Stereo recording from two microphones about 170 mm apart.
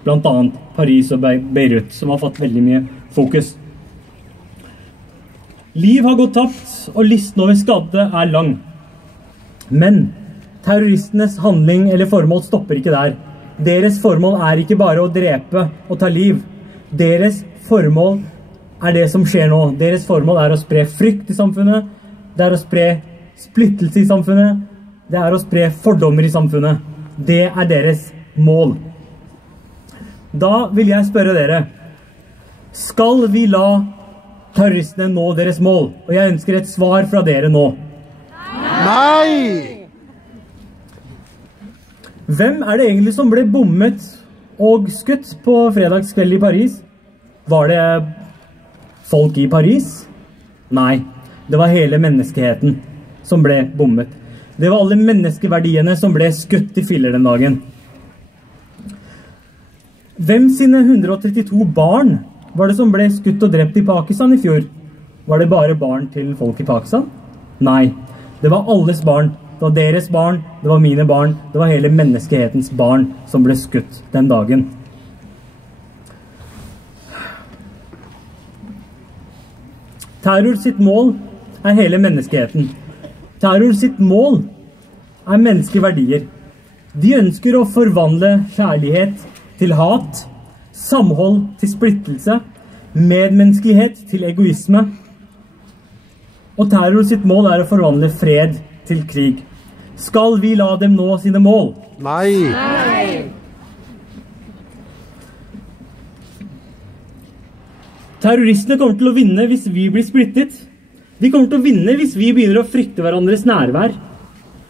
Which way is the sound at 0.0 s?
45° right (ahead or behind).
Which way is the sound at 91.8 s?
20° right (ahead or behind).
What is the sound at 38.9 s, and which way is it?
Speech, 5° left (ahead or behind).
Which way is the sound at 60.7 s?
20° right (ahead or behind).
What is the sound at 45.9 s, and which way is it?
A man's voice, 20° right (ahead or behind).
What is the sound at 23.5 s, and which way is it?
A man's voice, 20° right (ahead or behind).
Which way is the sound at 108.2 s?
40° right (ahead or behind).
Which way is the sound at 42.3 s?
20° right (ahead or behind).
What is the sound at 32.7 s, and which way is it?
A man's voice, 20° right (ahead or behind).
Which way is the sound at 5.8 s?
45° right (ahead or behind).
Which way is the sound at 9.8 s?
20° right (ahead or behind).